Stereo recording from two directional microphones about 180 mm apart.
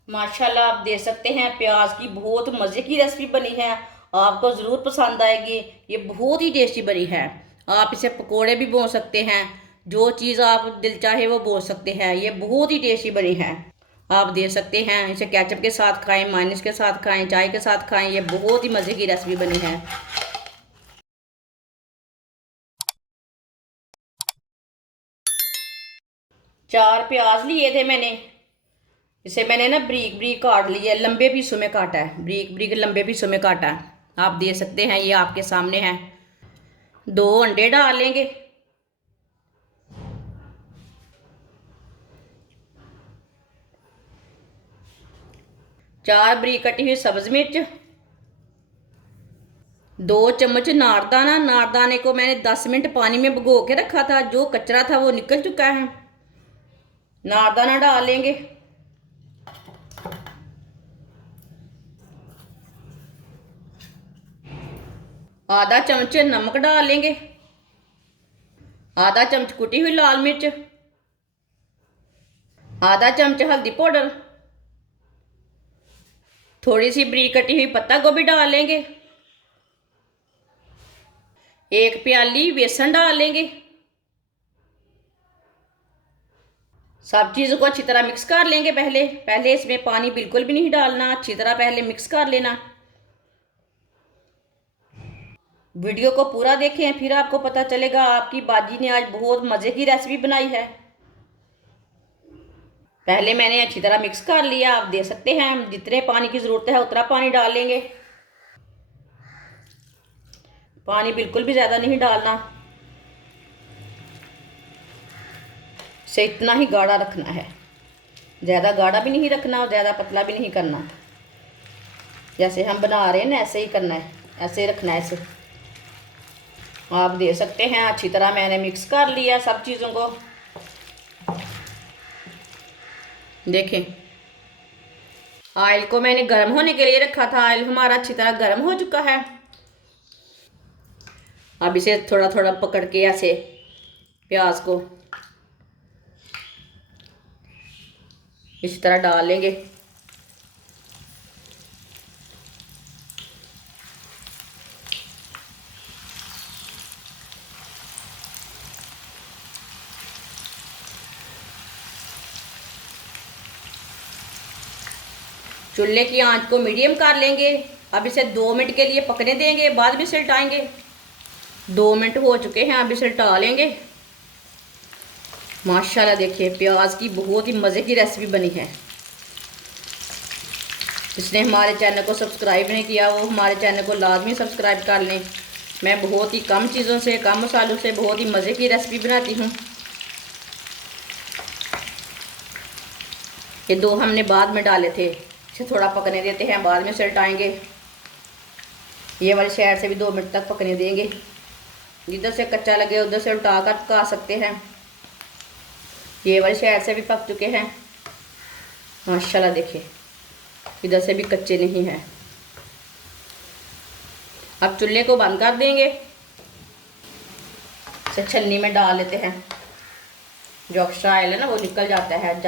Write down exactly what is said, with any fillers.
माशाल्लाह आप देख सकते हैं प्याज की बहुत मज़े की रेसिपी बनी है, आपको ज़रूर पसंद आएगी। ये बहुत ही टेस्टी बनी है। आप इसे पकोड़े भी बोल सकते हैं, जो चीज़ आप दिल चाहे वो बोल सकते हैं। ये बहुत ही टेस्टी बनी है। आप देख सकते हैं इसे केचप के साथ खाएं, मायोनीज के साथ खाएं, चाय के साथ खाएं। ये बहुत ही मज़े की रेसिपी बनी है। चार प्याज लिए थे मैंने, इसे मैंने ना ब्रीक ब्रीक काट लिया, लंबे पीसों में काटा है, ब्रीक ब्रीक लंबे पीसों में काटा है। आप देख सकते हैं ये आपके सामने है। दो अंडे डाल लेंगे, चार ब्रीक कटी हुई सब्ज मिर्च, दो चम्मच नारदाना। नारदाने को मैंने दस मिनट पानी में भिगो के रखा था, जो कचरा था वो निकल चुका है। नारदाना डाल लेंगे, आधा चम्मच नमक डाल लेंगे, आधा चम्मच कुटी हुई लाल मिर्च, आधा चम्मच हल्दी पाउडर, थोड़ी सी ब्रीक कटी हुई पत्ता गोभी डाल लेंगे, एक प्याली बेसन डाल लेंगे। सब चीज़ों को अच्छी तरह मिक्स कर लेंगे। पहले पहले इसमें पानी बिल्कुल भी नहीं डालना, अच्छी तरह पहले मिक्स कर लेना। वीडियो को पूरा देखें, फिर आपको पता चलेगा आपकी बाजी ने आज बहुत मज़े की रेसिपी बनाई है। पहले मैंने अच्छी तरह मिक्स कर लिया। आप देख सकते हैं जितने पानी की ज़रूरत है उतना पानी डाल लेंगे। पानी बिल्कुल भी ज़्यादा नहीं डालना, से इतना ही गाढ़ा रखना है। ज़्यादा गाढ़ा भी नहीं रखना और ज़्यादा पतला भी नहीं करना। जैसे हम बना रहे हैं ना ऐसे ही करना है, ऐसे ही रखना है ऐसे। आप देख सकते हैं अच्छी तरह मैंने मिक्स कर लिया सब चीज़ों को। देखें ऑयल को मैंने गर्म होने के लिए रखा था। ऑयल हमारा अच्छी तरह गर्म हो चुका है। अब इसे थोड़ा थोड़ा पकड़ के ऐसे प्याज को इस तरह डाल लेंगे। चूल्हे की आंच को मीडियम कर लेंगे। अब इसे दो मिनट के लिए पकने देंगे, बाद भी सिलटाएंगे। दो मिनट हो चुके हैं, अब इसे सिलटा लेंगे। माशाल्लाह देखिए प्याज की बहुत ही मज़े की रेसिपी बनी है। जिसने हमारे चैनल को सब्सक्राइब नहीं किया वो हमारे चैनल को लाजमी सब्सक्राइब कर लें। मैं बहुत ही कम चीज़ों से, कम मसालों से बहुत ही मज़े की रेसिपी बनाती हूँ। ये दो हमने बाद में डाले थे, इसे थोड़ा पकने देते हैं, बाद में सिलटाएंगे। ये वाली साइड से भी दो मिनट तक पकने देंगे। जिधर से कच्चा लगे उधर से उल्टा कर पका सकते हैं। ये वाली साइड से भी पक चुके हैं। माशाल्लाह देखिए इधर से भी कच्चे नहीं हैं। अब चूल्हे को बंद कर देंगे। इसे छन्नी में डाल लेते हैं, जो एक्स्ट्रा ऑयल है ना वो निकल जाता है।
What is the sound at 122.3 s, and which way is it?
A woman's voice, 45° right (ahead or behind).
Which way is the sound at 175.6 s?
60° right (ahead or behind).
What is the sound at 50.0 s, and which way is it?
A woman's voice, 55° right (ahead or behind).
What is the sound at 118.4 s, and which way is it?
A woman's voice, 45° right (ahead or behind).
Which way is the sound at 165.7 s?
60° right (ahead or behind).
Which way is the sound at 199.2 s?
55° right (ahead or behind).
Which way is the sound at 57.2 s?
50° right (ahead or behind).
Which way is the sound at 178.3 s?
60° right (ahead or behind).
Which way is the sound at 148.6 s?
55° right (ahead or behind).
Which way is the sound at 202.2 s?
55° right (ahead or behind).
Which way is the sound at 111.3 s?
45° right (ahead or behind).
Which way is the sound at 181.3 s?
55° right (ahead or behind).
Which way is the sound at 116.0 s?
45° right (ahead or behind).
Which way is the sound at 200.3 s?
55° right (ahead or behind).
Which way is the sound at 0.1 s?
45° right (ahead or behind).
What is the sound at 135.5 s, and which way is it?
A woman's voice, 55° right (ahead or behind).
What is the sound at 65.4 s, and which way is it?
A woman's voice, 55° right (ahead or behind).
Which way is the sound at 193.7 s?
60° right (ahead or behind).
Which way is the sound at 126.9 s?
45° right (ahead or behind).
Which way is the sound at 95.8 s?
45° right (ahead or behind).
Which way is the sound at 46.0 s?
55° right (ahead or behind).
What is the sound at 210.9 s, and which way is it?
Speech, 55° right (ahead or behind).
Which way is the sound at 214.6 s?
60° right (ahead or behind).